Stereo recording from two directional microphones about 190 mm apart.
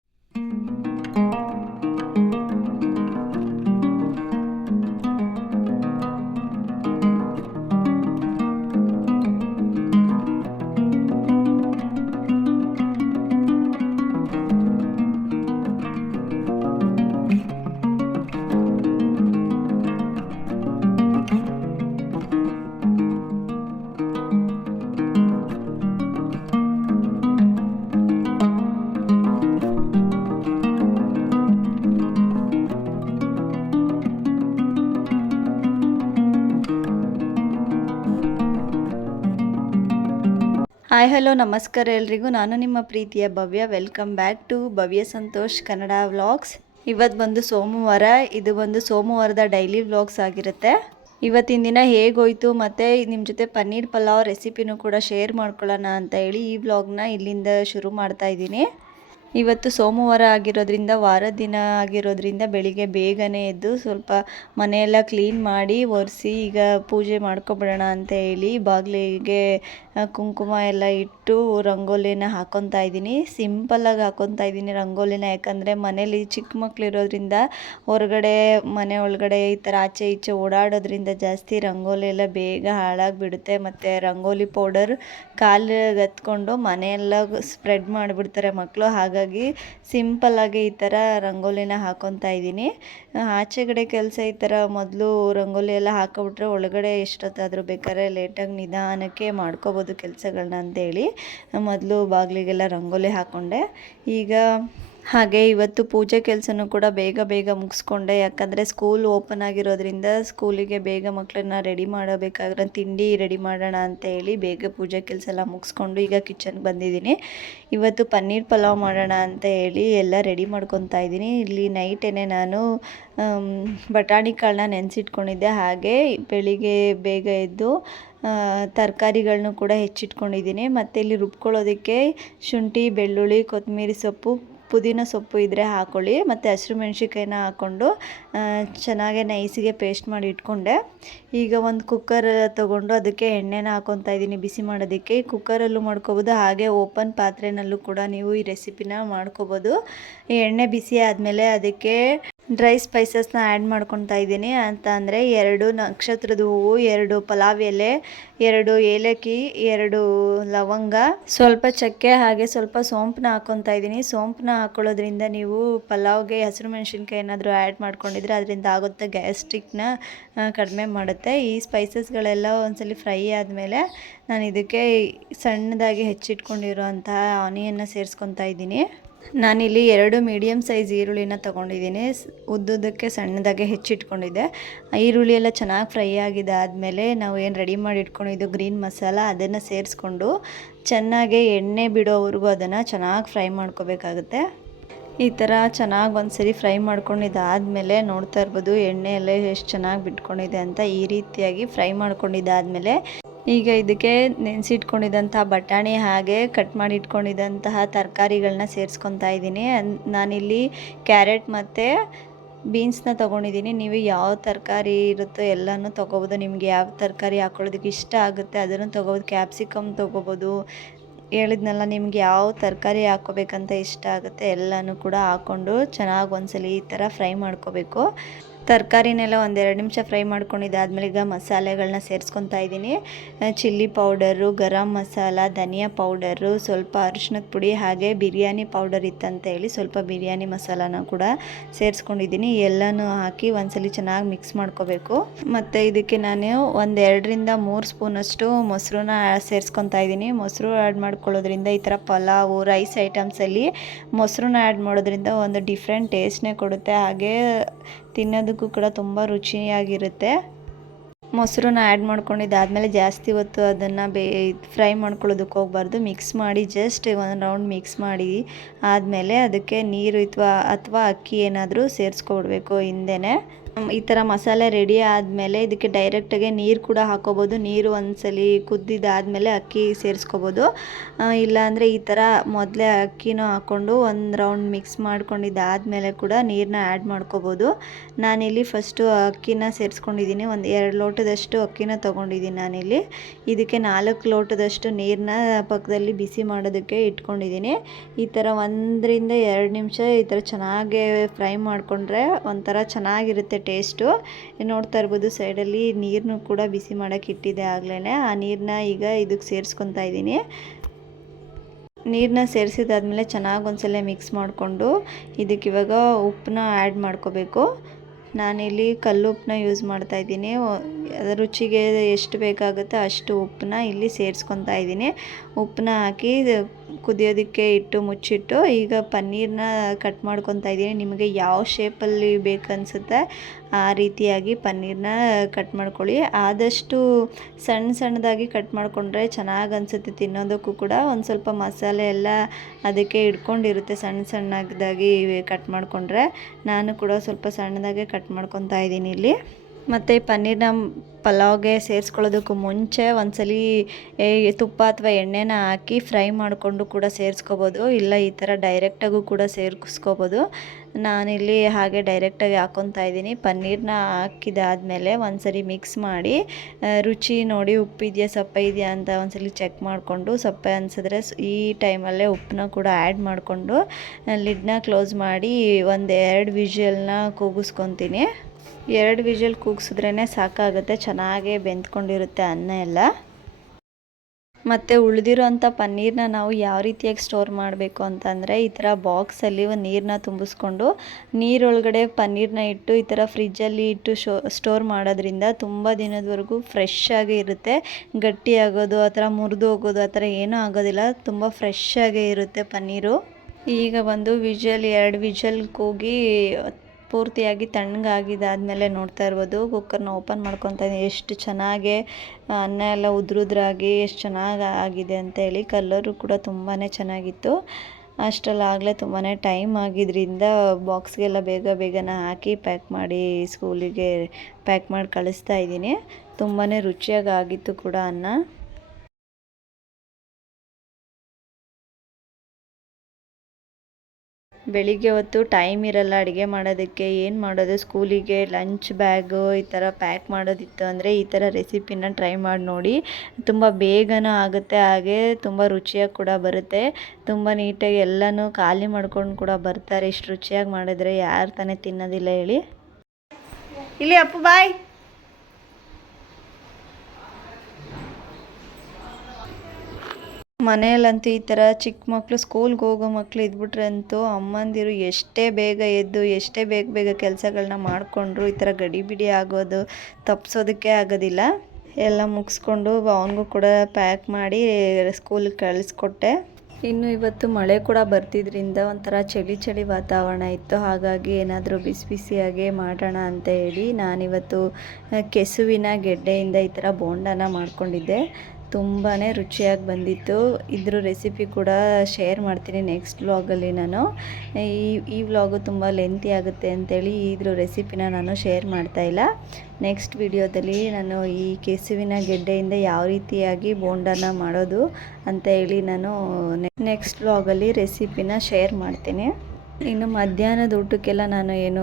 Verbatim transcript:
Hi hello ನಮಸ್ಕಾರ ಎಲ್ರಿಗೂ. ನಾನು ನಿಮ್ಮ ಪ್ರೀತಿಯ ಭವ್ಯ. Welcome back to Bhavya Santosh Kannada vlogs. ಇವತ್ತು ಬಂದು ಸೋಮವಾರ. ಇದು ಬಂದು ಸೋಮವಾರದ ಡೈಲಿ ವ್ಲಾಗ್ಸ್ ಆಗಿರುತ್ತೆ. ಇವತ್ತಿನ ದಿನ ಹೇಗೋಯ್ತು ಮತ್ತು ನಿಮ್ಮ ಜೊತೆ ಪನ್ನೀರ್ ಪಲಾವ್ ರೆಸಿಪಿನೂ ಕೂಡ ಶೇರ್ ಮಾಡ್ಕೊಳ್ಳೋಣ ಅಂತ ಹೇಳಿ ಈ ವ್ಲಾಗ್ನ ಇಲ್ಲಿಂದ ಶುರು ಮಾಡ್ತಾ ಇದ್ದೀನಿ. ಇವತ್ತು ಸೋಮವಾರ ಆಗಿರೋದ್ರಿಂದ, ವಾರದ ದಿನ ಆಗಿರೋದ್ರಿಂದ ಬೆಳಿಗ್ಗೆ ಬೇಗನೆ ಎದ್ದು ಸ್ವಲ್ಪ ಮನೆಯೆಲ್ಲ ಕ್ಲೀನ್ ಮಾಡಿ ಒರೆಸಿ ಈಗ ಪೂಜೆ ಮಾಡ್ಕೊಬಿಡೋಣ ಅಂತ ಹೇಳಿ ಬಾಗಿಲಿಗೆ ಕುಂಕುಮ ಎಲ್ಲ ಇಟ್ಟು ರಂಗೋಲಿನ ಹಾಕ್ಕೊತಾ ಇದ್ದೀನಿ. ಸಿಂಪಲ್ಲಾಗಿ ಹಾಕ್ಕೊತಾ ಇದ್ದೀನಿ ರಂಗೋಲಿನ. ಯಾಕಂದರೆ ಮನೇಲಿ ಚಿಕ್ಕ ಮಕ್ಳು ಇರೋದ್ರಿಂದ ಹೊರಗಡೆ ಮನೆ ಒಳಗಡೆ ಈ ಥರ ಆಚೆ ಈಚೆ ಓಡಾಡೋದ್ರಿಂದ ಜಾಸ್ತಿ ರಂಗೋಲಿ ಎಲ್ಲ ಬೇಗ ಹಾಳಾಗಿಬಿಡುತ್ತೆ. ಮತ್ತು ರಂಗೋಲಿ ಪೌಡರ್ ಕಾಲಿಗೆ ಹತ್ಕೊಂಡು ಮನೆಯೆಲ್ಲ ಸ್ಪ್ರೆಡ್ ಮಾಡಿಬಿಡ್ತಾರೆ ಮಕ್ಕಳು. ಹಾಗಾಗಿ ಸಿಂಪಲ್ಲಾಗಿ ಈ ಥರ ರಂಗೋಲಿನ ಹಾಕ್ಕೊತಾ ಇದ್ದೀನಿ. ಆಚೆಗಡೆ ಕೆಲಸ ಈ ಥರ ಮೊದಲು ರಂಗೋಲಿ ಎಲ್ಲ ಹಾಕೊಬಿಟ್ರೆ ಒಳಗಡೆ ಎಷ್ಟೊತ್ತಾದರೂ ಬೇಕಾದ್ರೆ ಲೇಟಾಗಿ ನಿಧಾನಕ್ಕೆ ಮಾಡ್ಕೋಬೋದು ಕೆಲಸಗಳನ್ನ ಅಂತೇಳಿ ಮೊದಲು ಬಾಗಿಲಿಗೆಲ್ಲ ರಂಗೋಲಿ ಹಾಕ್ಕೊಂಡೆ. ಈಗ ಹಾಗೆ ಇವತ್ತು ಪೂಜೆ ಕೆಲಸನೂ ಕೂಡ ಬೇಗ ಬೇಗ ಮುಗಿಸ್ಕೊಂಡೆ. ಯಾಕಂದರೆ ಸ್ಕೂಲ್ ಓಪನ್ ಆಗಿರೋದ್ರಿಂದ ಸ್ಕೂಲಿಗೆ ಬೇಗ ಮಕ್ಕಳನ್ನ ರೆಡಿ ಮಾಡಬೇಕಾದ್ರೆ ತಿಂಡಿ ರೆಡಿ ಮಾಡೋಣ ಅಂತ ಹೇಳಿ ಬೇಗ ಪೂಜೆ ಕೆಲಸ ಎಲ್ಲ ಮುಗಿಸ್ಕೊಂಡು ಈಗ ಕಿಚನ್ಗೆ ಬಂದಿದ್ದೀನಿ. ಇವತ್ತು ಪನ್ನೀರ್ ಪಲಾವ್ ಮಾಡೋಣ ಅಂತ ಹೇಳಿ ಎಲ್ಲ ರೆಡಿ ಮಾಡ್ಕೊತಾ ಇದ್ದೀನಿ. ಇಲ್ಲಿ ನೈಟೇನೆ ನಾನು ಬಟಾಣಿ ಕಾಳನ್ನ ನೆನೆಸಿಟ್ಕೊಂಡಿದ್ದೆ. ಹಾಗೆ ಬೆಳಿಗ್ಗೆ ಬೇಗ ಎದ್ದು ತರಕಾರಿಗಳನ್ನೂ ಕೂಡ ಹೆಚ್ಚಿಟ್ಕೊಂಡಿದ್ದೀನಿ. ಮತ್ತು ಇಲ್ಲಿ ರುಬ್ಕೊಳ್ಳೋದಕ್ಕೆ ಶುಂಠಿ, ಬೆಳ್ಳುಳ್ಳಿ, ಕೊತ್ತಂಬರಿ ಸೊಪ್ಪು, ಪುದೀನ ಸೊಪ್ಪು ಇದ್ದರೆ ಹಾಕ್ಕೊಳ್ಳಿ, ಮತ್ತು ಹಸಿರು ಮೆಣಸಿನ್ಕಾಯಿನ ಹಾಕ್ಕೊಂಡು ಚೆನ್ನಾಗೆ ನೈಸಿಗೆ ಪೇಸ್ಟ್ ಮಾಡಿ ಇಟ್ಕೊಂಡೆ. ಈಗ ಒಂದು ಕುಕ್ಕರ್ ತೊಗೊಂಡು ಅದಕ್ಕೆ ಎಣ್ಣೆನ ಹಾಕ್ಕೊತಾ ಇದ್ದೀನಿ ಬಿಸಿ ಮಾಡೋದಕ್ಕೆ. ಕುಕ್ಕರಲ್ಲೂ ಮಾಡ್ಕೋಬೋದು, ಹಾಗೆ ಓಪನ್ ಪಾತ್ರೆನಲ್ಲೂ ಕೂಡ ನೀವು ಈ ರೆಸಿಪಿನ ಮಾಡ್ಕೋಬೋದು. ಎಣ್ಣೆ ಬಿಸಿ ಆದಮೇಲೆ ಅದಕ್ಕೆ ಡ್ರೈ ಸ್ಪೈಸಸ್ನ ಆ್ಯಡ್ ಮಾಡ್ಕೊತಾ ಇದ್ದೀನಿ. ಅಂತ ಅಂದರೆ ಎರಡು ನಕ್ಷತ್ರದ ಹೂವು, ಎರಡು ಪಲಾವ್ ಎಲೆ, ಎರಡು ಏಲಕ್ಕಿ, ಎರಡು ಲವಂಗ, ಸ್ವಲ್ಪ ಚಕ್ಕೆ, ಹಾಗೆ ಸ್ವಲ್ಪ ಸೋಂಪನ್ನ ಹಾಕ್ಕೊತಾ ಇದ್ದೀನಿ. ಸೋಂಪನ್ನ ಹಾಕ್ಕೊಳ್ಳೋದ್ರಿಂದ ನೀವು ಪಲಾವ್ಗೆ ಹಸಿರು ಮೆಣಸಿನ್ಕಾಯಿ ಏನಾದರೂ ಆ್ಯಡ್ ಮಾಡ್ಕೊಂಡಿದ್ರೆ ಅದರಿಂದ ಆಗುತ್ತೆ ಗ್ಯಾಸ್ಟ್ರಿಕ್ನ ಕಡಿಮೆ ಮಾಡುತ್ತೆ. ಈ ಸ್ಪೈಸಸ್ಗಳೆಲ್ಲ ಒಂದ್ಸಲಿ ಫ್ರೈ ಆದಮೇಲೆ ನಾನು ಇದಕ್ಕೆ ಸಣ್ಣದಾಗಿ ಹೆಚ್ಚಿಟ್ಕೊಂಡಿರೋಂತಹ ಆನಿಯನ್ನ ಸೇರಿಸ್ಕೊತಾ ಇದ್ದೀನಿ. ನಾನಿಲ್ಲಿ ಎರಡು ಮೀಡಿಯಮ್ ಸೈಜ್ ಈರುಳ್ಳಿನ ತೊಗೊಂಡಿದ್ದೀನಿ. ಉದ್ದುದಕ್ಕೆ ಸಣ್ಣದಾಗೆ ಹೆಚ್ಚಿಟ್ಕೊಂಡಿದ್ದೆ. ಈರುಳ್ಳಿ ಎಲ್ಲ ಚೆನ್ನಾಗಿ ಫ್ರೈ ಆಗಿದ್ದಾದಮೇಲೆ ನಾವು ಏನು ರೆಡಿ ಮಾಡಿ ಇಟ್ಕೊಂಡಿದ್ದು ಗ್ರೀನ್ ಮಸಾಲ ಅದನ್ನು ಸೇರಿಸ್ಕೊಂಡು ಚೆನ್ನಾಗಿ ಎಣ್ಣೆ ಬಿಡೋವರೆಗೂ ಅದನ್ನು ಚೆನ್ನಾಗಿ ಫ್ರೈ ಮಾಡ್ಕೋಬೇಕಾಗುತ್ತೆ. ಈ ಥರ ಚೆನ್ನಾಗಿ ಒಂದ್ಸರಿ ಫ್ರೈ ಮಾಡ್ಕೊಂಡಿದ್ದಾದಮೇಲೆ ನೋಡ್ತಾ ಇರ್ಬೋದು ಎಣ್ಣೆ ಎಲ್ಲ ಎಷ್ಟು ಚೆನ್ನಾಗಿ ಬಿಟ್ಕೊಂಡಿದೆ ಅಂತ. ಈ ರೀತಿಯಾಗಿ ಫ್ರೈ ಮಾಡ್ಕೊಂಡಿದ್ದಾದಮೇಲೆ ಈಗ ಇದಕ್ಕೆ ನೆನೆಸಿಟ್ಕೊಂಡಿದ್ದಂತಹ ಬಟಾಣಿ ಹಾಗೆ ಕಟ್ ಮಾಡಿ ಇಟ್ಕೊಂಡಿದ್ದಂತಹ ತರಕಾರಿಗಳನ್ನ ಸೇರಿಸ್ಕೊತಾ ಇದ್ದೀನಿ. ನಾನಿಲ್ಲಿ ಕ್ಯಾರೆಟ್ ಮತ್ತು ಬೀನ್ಸ್ನ ತೊಗೊಂಡಿದ್ದೀನಿ. ನೀವು ಯಾವ ತರಕಾರಿ ಇರುತ್ತೋ ಎಲ್ಲನೂ ತೊಗೋಬೋದು. ನಿಮಗೆ ಯಾವ ತರಕಾರಿ ಹಾಕ್ಕೊಳ್ಳೋದಕ್ಕೆ ಇಷ್ಟ ಆಗುತ್ತೆ ಅದನ್ನು ತೊಗೋಬೋದು. ಕ್ಯಾಪ್ಸಿಕಮ್ ತೊಗೋಬೋದು. ಹೇಳಿದ್ನಲ್ಲ, ನಿಮ್ಗೆ ಯಾವ ತರಕಾರಿ ಹಾಕ್ಕೋಬೇಕಂತ ಇಷ್ಟ ಆಗುತ್ತೆ ಎಲ್ಲನೂ ಕೂಡ ಹಾಕ್ಕೊಂಡು ಚೆನ್ನಾಗಿ ಒಂದ್ಸಲಿ ಈ ಥರ ಫ್ರೈ ಮಾಡ್ಕೋಬೇಕು. ತರಕಾರಿನೆಲ್ಲ ಒಂದೆರಡು ನಿಮಿಷ ಫ್ರೈ ಮಾಡ್ಕೊಂಡಿದ್ದಾದಮೇಲೆ ಈಗ ಮಸಾಲೆಗಳನ್ನ ಸೇರಿಸ್ಕೊತಾ ಇದ್ದೀನಿ. ಚಿಲ್ಲಿ ಪೌಡರು, ಗರಂ ಮಸಾಲ, ಧನಿಯಾ ಪೌಡರು, ಸ್ವಲ್ಪ ಅರಿಶಿನದ ಪುಡಿ, ಹಾಗೆ ಬಿರಿಯಾನಿ ಪೌಡರ್ ಇತ್ತಂತ ಹೇಳಿ ಸ್ವಲ್ಪ ಬಿರಿಯಾನಿ ಮಸಾಲಾನ ಕೂಡ ಸೇರಿಸ್ಕೊಂಡಿದ್ದೀನಿ. ಎಲ್ಲನೂ ಹಾಕಿ ಒಂದ್ಸಲಿ ಚೆನ್ನಾಗಿ ಮಿಕ್ಸ್ ಮಾಡ್ಕೋಬೇಕು. ಮತ್ತು ಇದಕ್ಕೆ ನಾನು ಒಂದೆರಡರಿಂದ ಮೂರು ಸ್ಪೂನಷ್ಟು ಮೊಸರನ್ನ ಸೇರಿಸ್ಕೊತಾ ಇದ್ದೀನಿ. ಮೊಸರು ಆ್ಯಡ್ ಮಾಡ್ಕೊಳ್ಳೋದ್ರಿಂದ ಈ ಥರ ಪಲಾವು, ರೈಸ್ ಐಟಮ್ಸಲ್ಲಿ ಮೊಸರನ್ನ ಆ್ಯಡ್ ಮಾಡೋದ್ರಿಂದ ಒಂದು ಡಿಫ್ರೆಂಟ್ ಟೇಸ್ಟ್ನೇ ಕೊಡುತ್ತೆ. ಹಾಗೆ ತಿನ್ನೋದಕ್ಕೂ ಕೂಡ ತುಂಬ ರುಚಿಯಾಗಿರುತ್ತೆ. ಮೊಸರನ್ನ ಆ್ಯಡ್ ಮಾಡ್ಕೊಂಡಿದ್ದಾದಮೇಲೆ ಜಾಸ್ತಿ ಹೊತ್ತು ಅದನ್ನು ಬೇ ಫ್ರೈ ಮಾಡ್ಕೊಳ್ಳೋದಕ್ಕೆ ಹೋಗಬಾರ್ದು. ಮಿಕ್ಸ್ ಮಾಡಿ ಜಸ್ಟ್ ಒಂದು ರೌಂಡ್ ಮಿಕ್ಸ್ ಮಾಡಿ ಆದಮೇಲೆ ಅದಕ್ಕೆ ನೀರು ಅಥವಾ ಅಥವಾ ಅಕ್ಕಿ ಏನಾದರೂ ಸೇರಿಸ್ಕೊಬಿಡ್ಬೇಕು ಹಿಂದೆನೇ. ಈ ಥರ ಮಸಾಲೆ ರೆಡಿ ಆದಮೇಲೆ ಇದಕ್ಕೆ ಡೈರೆಕ್ಟಾಗಿ ನೀರು ಕೂಡ ಹಾಕೋಬೋದು. ನೀರು ಒಂದ್ಸಲಿ ಕುದ್ದಿದ್ದಾದಮೇಲೆ ಅಕ್ಕಿ ಸೇರಿಸ್ಕೋಬೋದು. ಇಲ್ಲಾಂದರೆ ಈ ಥರ ಮೊದಲೇ ಅಕ್ಕಿನೂ ಹಾಕ್ಕೊಂಡು ಒಂದು ರೌಂಡ್ ಮಿಕ್ಸ್ ಮಾಡ್ಕೊಂಡಿದ್ದಾದಮೇಲೆ ಕೂಡ ನೀರನ್ನ ಆ್ಯಡ್ ಮಾಡ್ಕೋಬೋದು. ನಾನಿಲ್ಲಿ ಫಸ್ಟು ಅಕ್ಕಿನ ಸೇರಿಸ್ಕೊಂಡಿದ್ದೀನಿ. ಒಂದು ಎರಡು ಲೋಟದಷ್ಟು ಅಕ್ಕಿನ ತೊಗೊಂಡಿದ್ದೀನಿ ನಾನಿಲ್ಲಿ. ಇದಕ್ಕೆ ನಾಲ್ಕು ಲೋಟದಷ್ಟು ನೀರನ್ನ ಪಕ್ಕದಲ್ಲಿ ಬಿಸಿ ಮಾಡೋದಕ್ಕೆ ಇಟ್ಕೊಂಡಿದ್ದೀನಿ. ಈ ಥರ ಒಂದರಿಂದ ಎರಡು ನಿಮಿಷ ಈ ಥರ ಚೆನ್ನಾಗಿ ಫ್ರೈ ಮಾಡಿಕೊಂಡ್ರೆ ಒಂಥರ ಚೆನ್ನಾಗಿರುತ್ತೆ ಟೇಸ್ಟು. ನೋಡ್ತಾ ಇರ್ಬೋದು ಸೈಡಲ್ಲಿ ನೀರನ್ನು ಕೂಡ ಬಿಸಿ ಮಾಡೋಕ್ಕೆ ಇಟ್ಟಿದ್ದೆ ಆಗಲೇ. ಆ ನೀರನ್ನ ಈಗ ಇದಕ್ಕೆ ಸೇರಿಸ್ಕೊತಾ ಇದ್ದೀನಿ. ನೀರನ್ನ ಸೇರಿಸಿದಾದ್ಮೇಲೆ ಚೆನ್ನಾಗಿ ಒಂದ್ಸಲ ಮಿಕ್ಸ್ ಮಾಡಿಕೊಂಡು ಇದಕ್ಕೆ ಇವಾಗ ಉಪ್ಪನ್ನ ಆ್ಯಡ್ ಮಾಡ್ಕೋಬೇಕು. ನಾನಿಲ್ಲಿ ಕಲ್ಲುಪ್ಪನ್ನ ಯೂಸ್ ಮಾಡ್ತಾಯಿದ್ದೀನಿ. ರುಚಿಗೆ ಎಷ್ಟು ಬೇಕಾಗುತ್ತೋ ಅಷ್ಟು ಉಪ್ಪನ್ನ ಇಲ್ಲಿ ಸೇರಿಸ್ಕೊತಾ ಇದ್ದೀನಿ. ಉಪ್ಪನ್ನ ಹಾಕಿ ಕುದಿಯೋದಕ್ಕೆ ಇಟ್ಟು ಮುಚ್ಚಿಟ್ಟು ಈಗ ಪನ್ನೀರನ್ನ ಕಟ್ ಮಾಡ್ಕೊತಾ ಇದ್ದೀನಿ. ನಿಮಗೆ ಯಾವ ಶೇಪಲ್ಲಿ ಬೇಕನ್ಸುತ್ತೆ ಆ ರೀತಿಯಾಗಿ ಪನ್ನೀರನ್ನ ಕಟ್ ಮಾಡ್ಕೊಳ್ಳಿ. ಆದಷ್ಟು ಸಣ್ಣ ಸಣ್ಣದಾಗಿ ಕಟ್ ಮಾಡಿಕೊಂಡ್ರೆ ಚೆನ್ನಾಗಿ ಅನಿಸುತ್ತೆ ತಿನ್ನೋದಕ್ಕೂ ಕೂಡ. ಒಂದು ಸ್ವಲ್ಪ ಮಸಾಲೆ ಎಲ್ಲ ಅದಕ್ಕೆ ಹಿಡ್ಕೊಂಡಿರುತ್ತೆ ಸಣ್ಣ ಸಣ್ಣದಾಗಿ ಕಟ್ ಮಾಡಿಕೊಂಡ್ರೆ. ನಾನು ಕೂಡ ಸ್ವಲ್ಪ ಸಣ್ಣದಾಗೆ ಕಟ್ ಮಾಡ್ಕೊತಾ ಇದ್ದೀನಿ ಇಲ್ಲಿ. ಮತ್ತು ಪನ್ನೀರನ್ನ ಪಲಾವ್ಗೆ ಸೇರಿಸ್ಕೊಳ್ಳೋದಕ್ಕೂ ಮುಂಚೆ ಒಂದ್ಸಲಿ ತುಪ್ಪ ಅಥವಾ ಎಣ್ಣೆನ ಹಾಕಿ ಫ್ರೈ ಮಾಡಿಕೊಂಡು ಕೂಡ ಸೇರಿಸ್ಕೋಬೋದು. ಇಲ್ಲ ಈ ಥರ ಡೈರೆಕ್ಟಾಗೂ ಕೂಡ ಸೇರಿಸ್ಕೋಬೋದು. ನಾನಿಲ್ಲಿ ಹಾಗೆ ಡೈರೆಕ್ಟಾಗಿ ಹಾಕ್ಕೊತಾ ಇದ್ದೀನಿ. ಪನ್ನೀರನ್ನ ಹಾಕಿದಾದಮೇಲೆ ಒಂದ್ಸರಿ ಮಿಕ್ಸ್ ಮಾಡಿ ರುಚಿ ನೋಡಿ ಉಪ್ಪಿದೆಯಾ ಸಪ್ಪೆ ಇದೆಯಾ ಅಂತ ಒಂದ್ಸಲಿ ಚೆಕ್ ಮಾಡಿಕೊಂಡು ಸಪ್ಪೆ ಅನಿಸಿದ್ರೆ ಈ ಟೈಮಲ್ಲೇ ಉಪ್ಪನ್ನ ಕೂಡ ಆ್ಯಡ್ ಮಾಡಿಕೊಂಡು ಲಿಡ್ನ ಕ್ಲೋಸ್ ಮಾಡಿ ಒಂದು ಎರಡು ವಿಷಲ್ನ ಕೂಗಿಸ್ಕೊತೀನಿ. ಎರಡು ವಿಷಲ್ ಕೂಗಿಸಿದ್ರೇ ಸಾಕಾಗುತ್ತೆ. ಚೆನ್ನಾಗೇ ಬೆಂದ್ಕೊಂಡಿರುತ್ತೆ ಅನ್ನ ಎಲ್ಲ. ಮತ್ತು ಉಳಿದಿರೋಂಥ ಪನ್ನೀರನ್ನ ನಾವು ಯಾವ ರೀತಿಯಾಗಿ ಸ್ಟೋರ್ ಮಾಡಬೇಕು ಅಂತಂದರೆ ಈ ಥರ ಬಾಕ್ಸಲ್ಲಿ ಒಂದು ನೀರನ್ನ ತುಂಬಿಸ್ಕೊಂಡು ನೀರೊಳಗಡೆ ಪನ್ನೀರನ್ನ ಇಟ್ಟು ಈ ಥರ ಫ್ರಿಜ್ಜಲ್ಲಿ ಇಟ್ಟು ಶೋ ಸ್ಟೋರ್ ಮಾಡೋದ್ರಿಂದ ತುಂಬ ದಿನದವರೆಗೂ ಫ್ರೆಶ್ ಆಗಿ ಇರುತ್ತೆ. ಗಟ್ಟಿಯಾಗೋದು ಆ ಥರ ಮುರಿದು ಹೋಗೋದು ಆ ಥರ ಏನೂ ಆಗೋದಿಲ್ಲ. ತುಂಬ ಫ್ರೆಶ್ ಆಗೇ ಇರುತ್ತೆ ಪನ್ನೀರು. ಈಗ ಒಂದು ವಿಷಲ್ ಎರಡು ವಿಷಲ್ ಕೂಗಿ ಪೂರ್ತಿಯಾಗಿ ತಣ್ಣಗಾಗಿದ್ದಾದಮೇಲೆ ನೋಡ್ತಾ ಇರ್ಬೋದು ಕುಕ್ಕರ್ನ ಓಪನ್ ಮಾಡ್ಕೊತಾ ಇದ್ದೀನಿ. ಎಷ್ಟು ಚೆನ್ನಾಗಿ ಅನ್ನ ಎಲ್ಲ ಉದ್ರುದ್ರಾಗಿ ಎಷ್ಟು ಚೆನ್ನಾಗಿ ಆಗಿದೆ ಅಂತೇಳಿ. ಕಲರು ಕೂಡ ತುಂಬಾ ಚೆನ್ನಾಗಿತ್ತು. ಅಷ್ಟರಲ್ಲಾಗಲೇ ತುಂಬಾ ಟೈಮ್ ಆಗಿದ್ದರಿಂದ ಬಾಕ್ಸ್ಗೆಲ್ಲ ಬೇಗ ಬೇಗನೆ ಹಾಕಿ ಪ್ಯಾಕ್ ಮಾಡಿ ಸ್ಕೂಲಿಗೆ ಪ್ಯಾಕ್ ಮಾಡಿ ಕಳಿಸ್ತಾ ಇದ್ದೀನಿ. ತುಂಬಾ ರುಚಿಯಾಗಿ ಆಗಿತ್ತು ಕೂಡ ಅನ್ನ. ಬೆಳಿಗ್ಗೆ ಹೊತ್ತು ಟೈಮ್ ಇರಲ್ಲ ಅಡುಗೆ ಮಾಡೋದಕ್ಕೆ. ಏನು ಮಾಡೋದು, ಸ್ಕೂಲಿಗೆ ಲಂಚ್ ಬ್ಯಾಗು ಈ ಥರ ಪ್ಯಾಕ್ ಮಾಡೋದಿತ್ತು ಅಂದರೆ ಈ ಥರ ರೆಸಿಪಿನ ಟ್ರೈ ಮಾಡಿ ನೋಡಿ. ತುಂಬ ಬೇಗನೂ ಆಗುತ್ತೆ, ಹಾಗೆ ತುಂಬ ರುಚಿಯಾಗಿ ಕೂಡ ಬರುತ್ತೆ. ತುಂಬ ನೀಟಾಗಿ ಎಲ್ಲನೂ ಖಾಲಿ ಮಾಡ್ಕೊಂಡು ಕೂಡ ಬರ್ತಾರೆ. ಇಷ್ಟು ರುಚಿಯಾಗಿ ಮಾಡಿದ್ರೆ ಯಾರು ತಾನೇ ತಿನ್ನೋದಿಲ್ಲ ಹೇಳಿ. ಇಲ್ಲಿ ಅಪ್ಪು ಬಾಯ್. ಮನೆಯಲ್ಲಂತೂ ಈ ಥರ ಚಿಕ್ಕ ಮಕ್ಕಳು ಸ್ಕೂಲ್ಗೆ ಹೋಗೋ ಮಕ್ಕಳು ಇದ್ಬಿಟ್ರೆ ಅಂತೂ ಅಮ್ಮಂದಿರು ಎಷ್ಟೇ ಬೇಗ ಎದ್ದು ಎಷ್ಟೇ ಬೇಗ ಬೇಗ ಕೆಲಸಗಳನ್ನ ಮಾಡಿಕೊಂಡ್ರು ಈ ಥರ ಗಡಿಬಿಡಿ ಆಗೋದು ತಪ್ಪಿಸೋದಕ್ಕೆ ಆಗೋದಿಲ್ಲ. ಎಲ್ಲ ಮುಗಿಸ್ಕೊಂಡು ಅವನಿಗೂ ಕೂಡ ಪ್ಯಾಕ್ ಮಾಡಿ ಸ್ಕೂಲಿಗೆ ಕಳಿಸ್ಕೊಟ್ಟೆ. ಇನ್ನು ಇವತ್ತು ಮಳೆ ಕೂಡ ಬರ್ತಿದ್ರಿಂದ ಒಂಥರ ಚಳಿ ಚಳಿ ವಾತಾವರಣ ಇತ್ತು. ಹಾಗಾಗಿ ಏನಾದರೂ ಬಿಸಿ ಬಿಸಿಯಾಗಿ ಮಾಡೋಣ ಅಂತ ಹೇಳಿ ನಾನಿವತ್ತು ಕೆಸುವಿನ ಗೆಡ್ಡೆಯಿಂದ ಈ ಥರ ಬೋಂಡನ ಮಾಡ್ಕೊಂಡಿದ್ದೆ. ತುಂಬಾ ರುಚಿಯಾಗಿ ಬಂದಿತ್ತು. ಇದ್ರ ರೆಸಿಪಿ ಕೂಡ ಶೇರ್ ಮಾಡ್ತೀನಿ ನೆಕ್ಸ್ಟ್ ವ್ಲಾಗಲ್ಲಿ ನಾನು. ಈ ಈ ವ್ಲಾಗು ತುಂಬ ಲೆಂತಿ ಆಗುತ್ತೆ ಅಂತೇಳಿ ಇದ್ರ ರೆಸಿಪಿನ ನಾನು ಶೇರ್ ಮಾಡ್ತಾಯಿಲ್ಲ. ನೆಕ್ಸ್ಟ್ ವಿಡಿಯೋದಲ್ಲಿ ನಾನು ಈ ಕೆಸುವಿನ ಗೆಡ್ಡೆಯಿಂದ ಯಾವ ರೀತಿಯಾಗಿ ಬೋಂಡನ ಮಾಡೋದು ಅಂತ ಹೇಳಿ ನಾನು ನೆಕ್ಸ್ಟ್ ವ್ಲಾಗಲ್ಲಿ ರೆಸಿಪಿನ ಶೇರ್ ಮಾಡ್ತೀನಿ. ಇನ್ನು ಮಧ್ಯಾಹ್ನದ ಊಟಕ್ಕೆಲ್ಲ ನಾನು ಏನು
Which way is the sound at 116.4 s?
45° right (ahead or behind).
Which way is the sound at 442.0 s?
40° right (ahead or behind).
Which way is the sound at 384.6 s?
45° right (ahead or behind).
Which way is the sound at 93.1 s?
45° right (ahead or behind).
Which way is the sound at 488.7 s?
45° right (ahead or behind).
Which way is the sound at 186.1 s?
40° right (ahead or behind).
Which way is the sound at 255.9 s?
35° right (ahead or behind).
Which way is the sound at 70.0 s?
40° right (ahead or behind).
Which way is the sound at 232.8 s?
40° right (ahead or behind).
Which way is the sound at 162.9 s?
45° right (ahead or behind).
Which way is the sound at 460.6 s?
45° right (ahead or behind).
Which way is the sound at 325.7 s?
40° right (ahead or behind).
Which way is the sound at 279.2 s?
40° right (ahead or behind).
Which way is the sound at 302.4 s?
30° right (ahead or behind).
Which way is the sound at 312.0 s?
35° right (ahead or behind).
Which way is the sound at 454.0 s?
Centre (ahead or behind).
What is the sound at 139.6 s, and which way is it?
A woman's voice, 40° right (ahead or behind).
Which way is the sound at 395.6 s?
35° right (ahead or behind).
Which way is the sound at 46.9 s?
55° right (ahead or behind).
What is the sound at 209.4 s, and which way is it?
A woman's voice, 40° right (ahead or behind).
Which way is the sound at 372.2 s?
40° right (ahead or behind).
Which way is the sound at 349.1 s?
45° right (ahead or behind).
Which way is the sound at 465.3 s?
45° right (ahead or behind).